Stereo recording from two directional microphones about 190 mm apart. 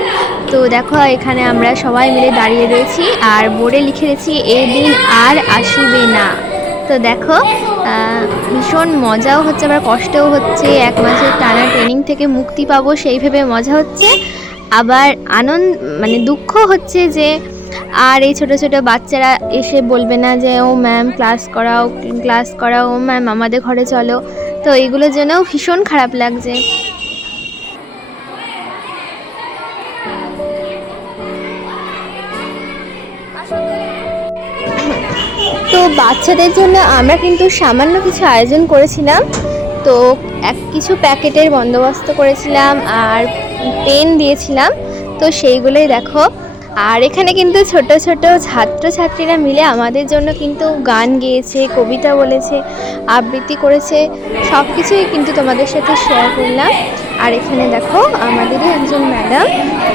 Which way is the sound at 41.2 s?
20° right (ahead or behind).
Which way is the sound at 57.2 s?
10° left (ahead or behind).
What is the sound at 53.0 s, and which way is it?
A woman's voice, centre (ahead or behind).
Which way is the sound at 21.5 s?
5° left (ahead or behind).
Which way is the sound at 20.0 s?
15° right (ahead or behind).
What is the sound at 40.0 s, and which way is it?
Speech, centre (ahead or behind).